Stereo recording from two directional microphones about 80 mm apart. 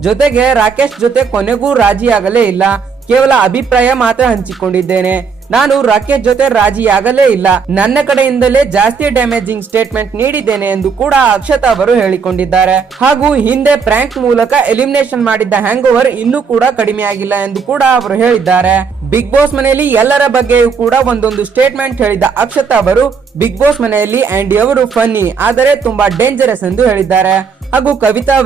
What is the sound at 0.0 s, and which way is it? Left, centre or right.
Speech, centre.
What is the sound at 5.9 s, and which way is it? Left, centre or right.
Speech, centre.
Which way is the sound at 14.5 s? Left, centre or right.
Centre.